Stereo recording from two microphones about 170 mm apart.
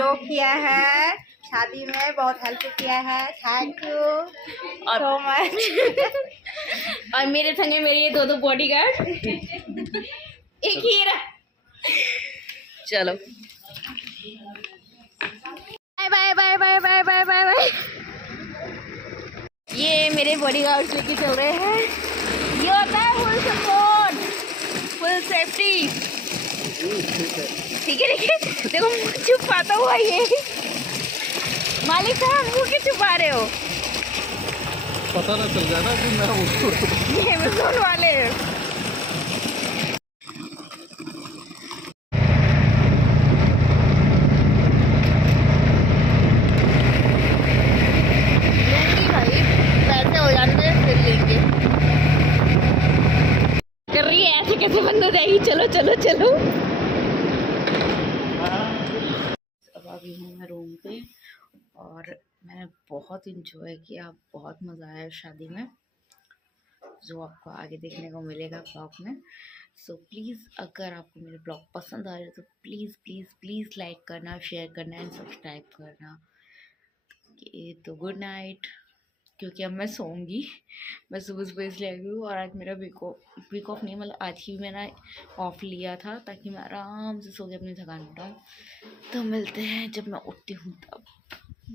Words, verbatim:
जो किया है शादी में बहुत हेल्प किया है, थैंक यू सो मच। और मेरे संग मेरे ये दो दो बॉडीगार्ड एक ही रहा। चलो bye bye bye bye bye bye bye bye. ये मेरे बॉडीगार्ड्स लेके चल रहे हैं। ये होता है फुल सपोर्ट, फुल सेफ्टी। ठीक है ठीक है। देखो छुपाता हुआ ये मालिक साहब मुँह क्यों छुपा रहे हो? पता ना चल जाए ना कि मैं उसको ये मिशन वाले। कर रही है ऐसे कैसे बंद हो जाएगी? चलो चलो चलो। अब अभी हूँ मैं रूम पे और मैंने बहुत इंजॉय किया, बहुत मज़ा आया शादी में, जो आपको आगे देखने को मिलेगा ब्लॉग में। सो प्लीज़ अगर आपको मेरे ब्लॉग पसंद आ रहे तो प्लीज़ प्लीज़ प्लीज़ लाइक करना, शेयर करना एंड सब्सक्राइब करना। तो गुड नाइट, क्योंकि अब मैं सोऊंगी। मैं सुबह सुबह इसलिए आई हूँ और आज मेरा वीक ऑफ वीक ऑफ नहीं मतलब आज ही मैंने ऑफ लिया था ताकि मैं आराम से सो के अपनी थकान उठाऊँ। तो मिलते हैं जब मैं उठती हूँ तब।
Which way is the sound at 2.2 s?
25° right (ahead or behind).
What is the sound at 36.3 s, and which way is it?
Speech, 70° right (ahead or behind).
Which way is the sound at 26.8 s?
55° right (ahead or behind).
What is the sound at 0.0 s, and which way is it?
Speech, 5° right (ahead or behind).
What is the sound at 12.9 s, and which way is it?
Speech, centre (ahead or behind).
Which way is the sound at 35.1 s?
40° right (ahead or behind).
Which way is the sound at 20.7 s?
20° left (ahead or behind).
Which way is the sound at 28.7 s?
10° left (ahead or behind).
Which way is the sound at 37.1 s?
20° left (ahead or behind).